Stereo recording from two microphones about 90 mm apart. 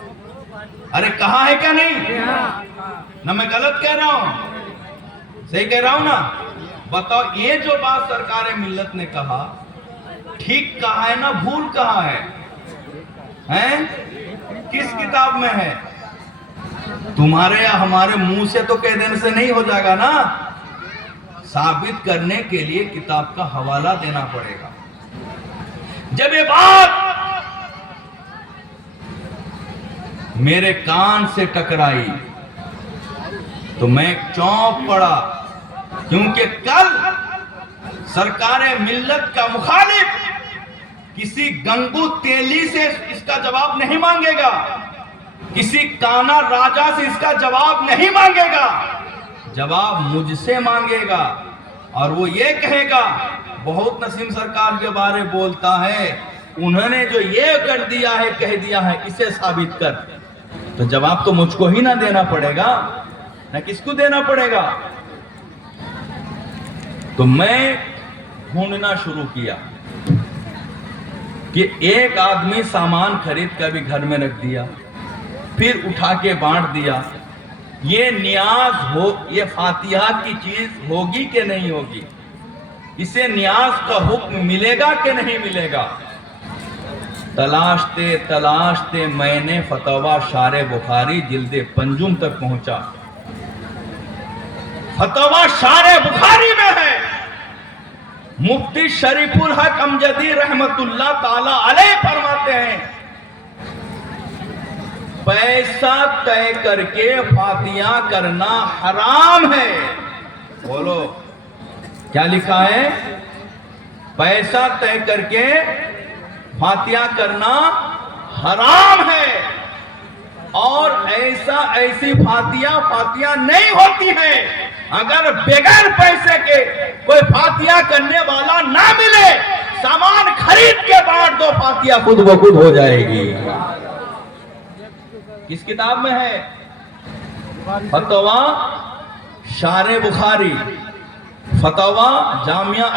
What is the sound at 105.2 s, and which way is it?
A man's voice, 35° right (ahead or behind).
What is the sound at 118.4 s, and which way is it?
A man's voice, 40° right (ahead or behind).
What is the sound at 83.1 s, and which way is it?
A man's voice, 25° right (ahead or behind).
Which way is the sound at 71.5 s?
25° right (ahead or behind).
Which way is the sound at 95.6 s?
30° right (ahead or behind).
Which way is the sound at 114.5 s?
40° right (ahead or behind).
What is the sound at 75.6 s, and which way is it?
A man's voice, 25° right (ahead or behind).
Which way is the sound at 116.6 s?
40° right (ahead or behind).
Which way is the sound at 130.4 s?
40° right (ahead or behind).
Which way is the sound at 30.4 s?
35° right (ahead or behind).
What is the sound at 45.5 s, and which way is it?
A man's voice, 30° right (ahead or behind).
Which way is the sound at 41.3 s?
40° right (ahead or behind).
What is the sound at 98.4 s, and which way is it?
A man's voice, 25° right (ahead or behind).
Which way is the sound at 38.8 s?
30° right (ahead or behind).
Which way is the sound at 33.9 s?
35° right (ahead or behind).